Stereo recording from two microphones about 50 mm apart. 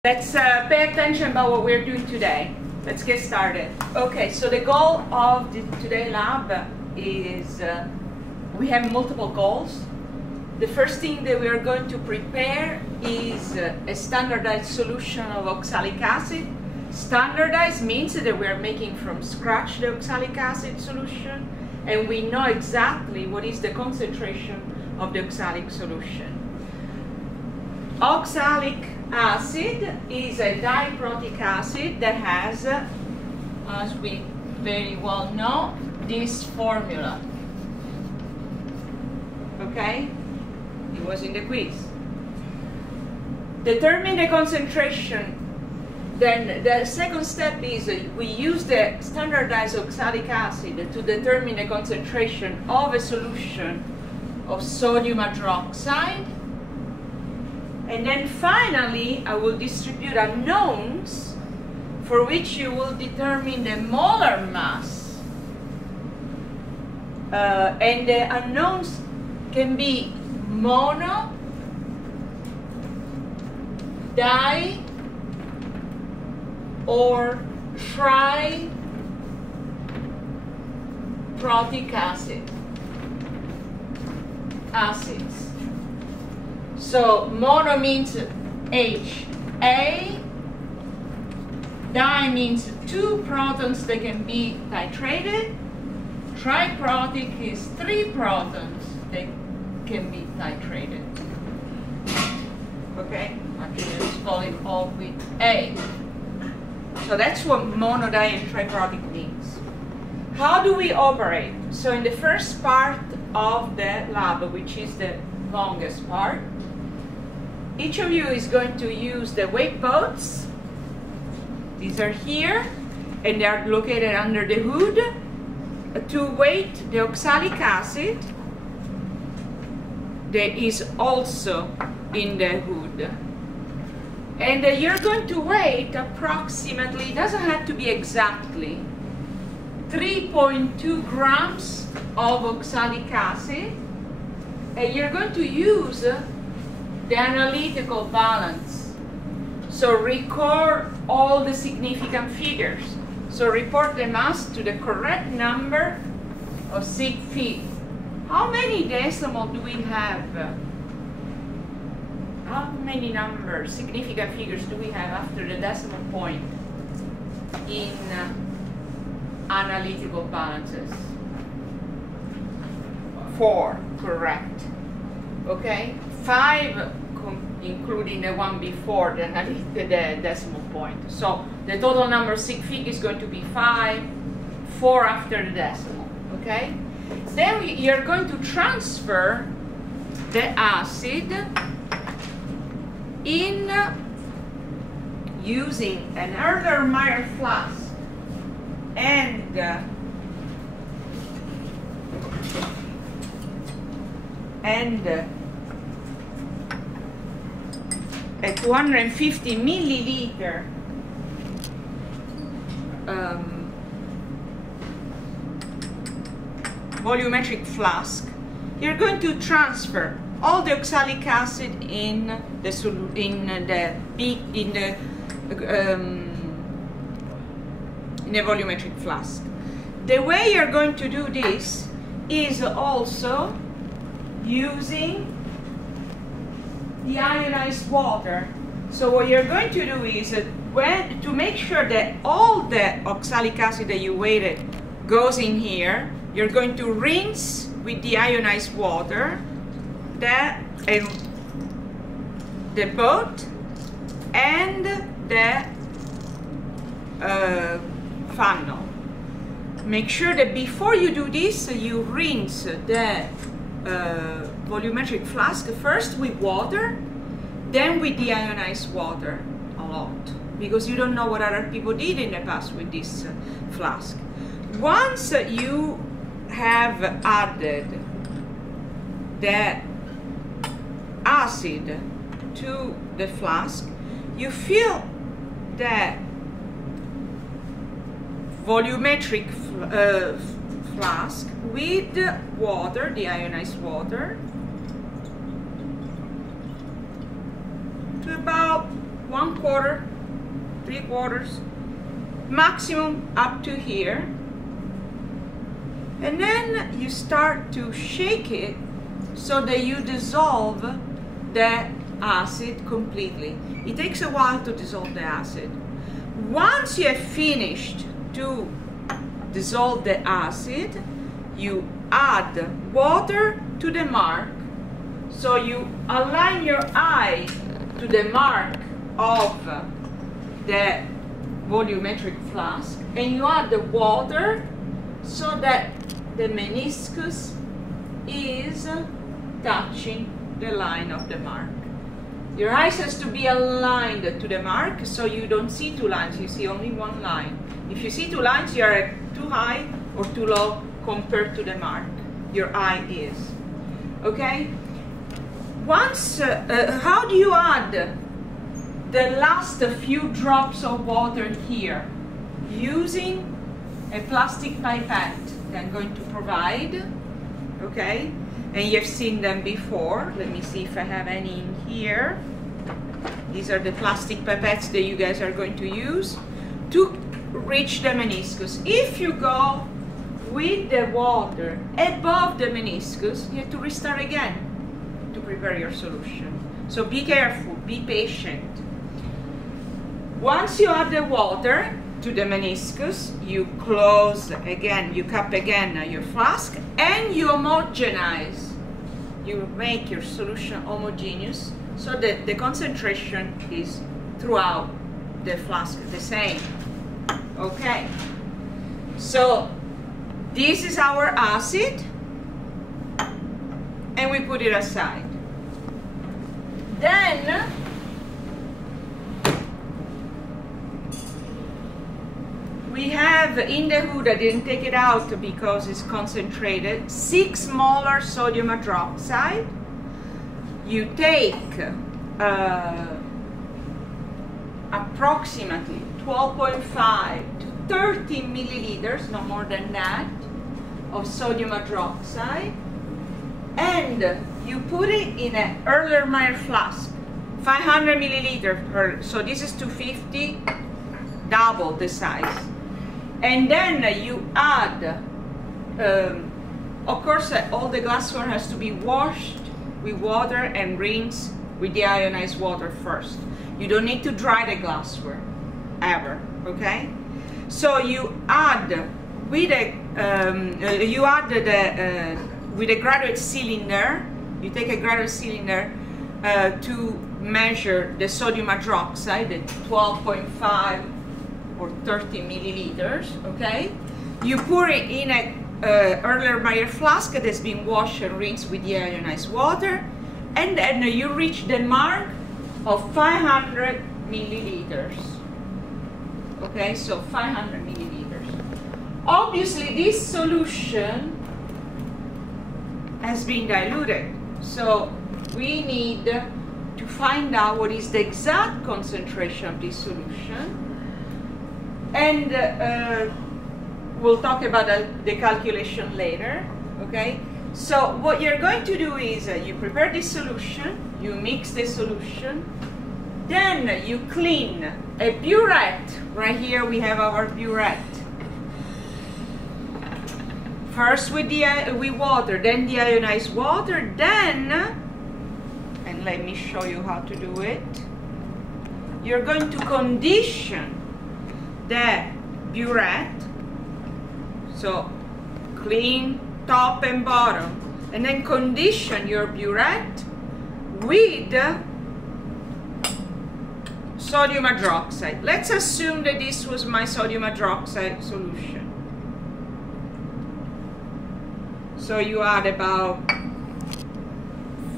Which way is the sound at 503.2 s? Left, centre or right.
Left.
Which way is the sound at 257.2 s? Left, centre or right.
Centre.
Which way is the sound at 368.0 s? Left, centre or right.
Centre.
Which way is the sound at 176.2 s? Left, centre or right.
Right.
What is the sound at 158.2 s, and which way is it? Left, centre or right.
A woman's voice, centre.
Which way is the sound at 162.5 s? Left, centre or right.
Right.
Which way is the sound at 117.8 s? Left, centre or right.
Centre.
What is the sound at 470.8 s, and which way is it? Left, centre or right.
A woman's voice, centre.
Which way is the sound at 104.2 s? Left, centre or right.
Centre.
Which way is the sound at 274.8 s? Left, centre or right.
Centre.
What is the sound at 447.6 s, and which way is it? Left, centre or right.
A woman's voice, centre.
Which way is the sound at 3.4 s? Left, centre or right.
Centre.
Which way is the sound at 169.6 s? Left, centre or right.
Right.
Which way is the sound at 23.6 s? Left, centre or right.
Right.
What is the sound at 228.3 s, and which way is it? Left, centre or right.
A woman's voice, centre.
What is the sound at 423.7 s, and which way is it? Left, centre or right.
A woman's voice, centre.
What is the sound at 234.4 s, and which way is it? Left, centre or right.
Speech, left.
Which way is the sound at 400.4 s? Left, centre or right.
Centre.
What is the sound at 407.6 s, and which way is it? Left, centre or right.
Speech, centre.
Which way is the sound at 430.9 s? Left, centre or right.
Centre.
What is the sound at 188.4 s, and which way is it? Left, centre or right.
A woman's voice, right.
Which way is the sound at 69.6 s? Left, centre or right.
Centre.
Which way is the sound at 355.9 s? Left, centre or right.
Right.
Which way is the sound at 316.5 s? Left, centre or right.
Centre.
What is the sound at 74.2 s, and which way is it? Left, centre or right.
A woman's voice, centre.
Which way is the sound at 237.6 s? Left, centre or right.
Left.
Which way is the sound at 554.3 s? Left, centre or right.
Centre.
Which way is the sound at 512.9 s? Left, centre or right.
Centre.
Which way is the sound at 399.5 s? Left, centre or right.
Centre.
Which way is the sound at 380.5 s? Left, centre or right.
Centre.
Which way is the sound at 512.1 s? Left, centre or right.
Centre.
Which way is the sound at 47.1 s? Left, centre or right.
Centre.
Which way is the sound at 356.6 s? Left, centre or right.
Centre.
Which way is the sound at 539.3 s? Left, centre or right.
Centre.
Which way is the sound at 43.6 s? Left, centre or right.
Centre.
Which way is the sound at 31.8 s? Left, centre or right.
Centre.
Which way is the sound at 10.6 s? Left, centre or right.
Centre.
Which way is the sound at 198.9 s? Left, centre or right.
Right.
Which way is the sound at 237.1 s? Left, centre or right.
Left.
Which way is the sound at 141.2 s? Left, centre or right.
Centre.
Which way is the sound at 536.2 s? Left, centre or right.
Centre.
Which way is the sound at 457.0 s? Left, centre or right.
Centre.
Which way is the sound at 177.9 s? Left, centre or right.
Right.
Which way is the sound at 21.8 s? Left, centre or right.
Right.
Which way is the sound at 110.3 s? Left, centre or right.
Centre.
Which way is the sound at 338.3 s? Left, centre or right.
Centre.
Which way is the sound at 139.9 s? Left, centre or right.
Centre.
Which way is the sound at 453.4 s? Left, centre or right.
Centre.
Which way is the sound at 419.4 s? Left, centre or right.
Left.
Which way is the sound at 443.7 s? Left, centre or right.
Centre.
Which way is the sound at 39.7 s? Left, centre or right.
Centre.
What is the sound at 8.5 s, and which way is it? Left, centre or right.
A woman's voice, centre.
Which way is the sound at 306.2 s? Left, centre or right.
Centre.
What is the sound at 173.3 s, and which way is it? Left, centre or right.
A woman's voice, right.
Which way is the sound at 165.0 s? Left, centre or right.
Right.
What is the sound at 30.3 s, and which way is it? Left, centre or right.
A woman's voice, centre.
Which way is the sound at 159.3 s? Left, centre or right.
Centre.